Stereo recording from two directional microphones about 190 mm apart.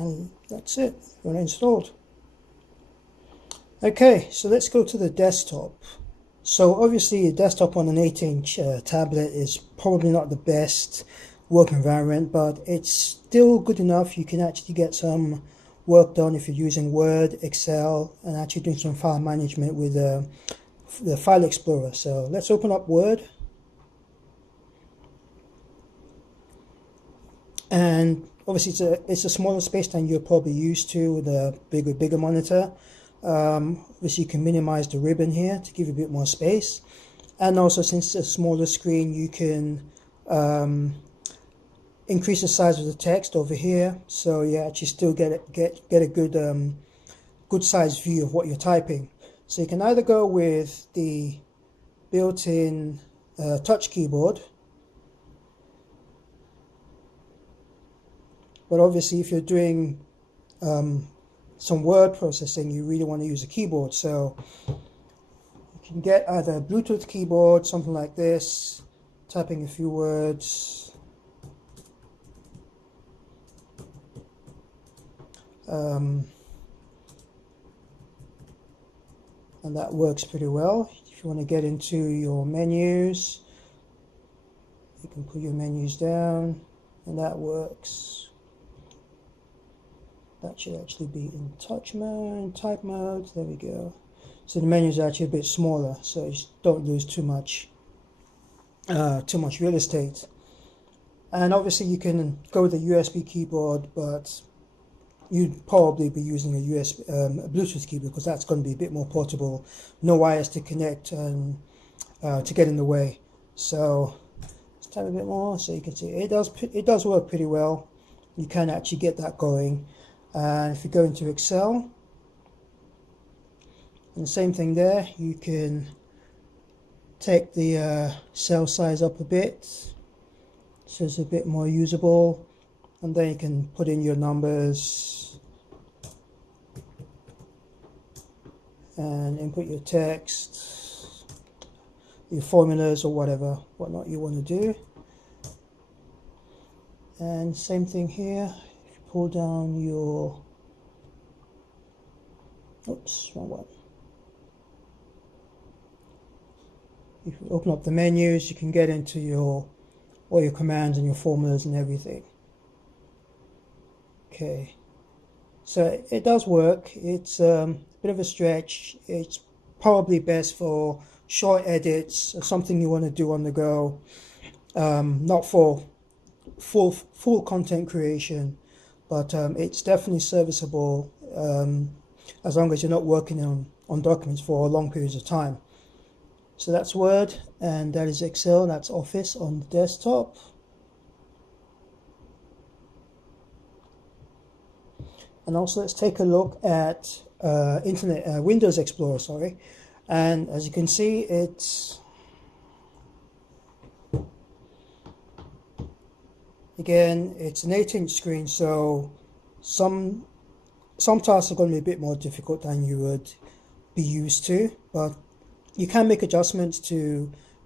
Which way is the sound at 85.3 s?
5° right (ahead or behind).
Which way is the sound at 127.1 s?
5° right (ahead or behind).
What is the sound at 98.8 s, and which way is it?
Speech, centre (ahead or behind).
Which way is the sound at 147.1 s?
5° right (ahead or behind).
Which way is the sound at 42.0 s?
5° right (ahead or behind).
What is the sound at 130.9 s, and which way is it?
Speech, 10° right (ahead or behind).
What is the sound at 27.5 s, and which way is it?
Speech, 10° right (ahead or behind).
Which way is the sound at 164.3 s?
10° right (ahead or behind).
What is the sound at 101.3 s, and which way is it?
Speech, 10° right (ahead or behind).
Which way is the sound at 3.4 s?
Centre (ahead or behind).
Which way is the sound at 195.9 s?
10° right (ahead or behind).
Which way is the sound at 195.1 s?
10° right (ahead or behind).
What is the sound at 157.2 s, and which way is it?
Speech, 10° right (ahead or behind).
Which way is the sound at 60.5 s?
5° right (ahead or behind).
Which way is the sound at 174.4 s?
5° right (ahead or behind).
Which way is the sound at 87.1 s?
10° right (ahead or behind).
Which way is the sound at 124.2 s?
10° right (ahead or behind).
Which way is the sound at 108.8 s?
5° right (ahead or behind).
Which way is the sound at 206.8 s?
5° right (ahead or behind).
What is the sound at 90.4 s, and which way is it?
Speech, 10° right (ahead or behind).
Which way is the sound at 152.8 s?
10° right (ahead or behind).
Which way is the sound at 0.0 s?
5° right (ahead or behind).